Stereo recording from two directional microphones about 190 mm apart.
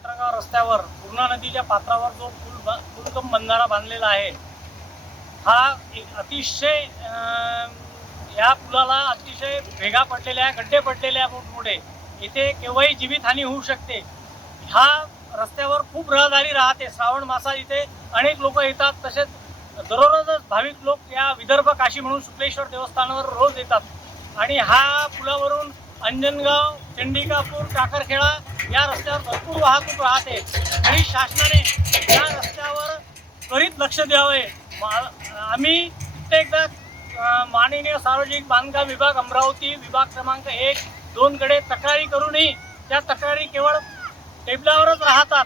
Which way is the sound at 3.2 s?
Centre (ahead or behind).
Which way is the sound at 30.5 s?
20° right (ahead or behind).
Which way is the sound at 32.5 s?
5° right (ahead or behind).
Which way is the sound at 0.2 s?
Centre (ahead or behind).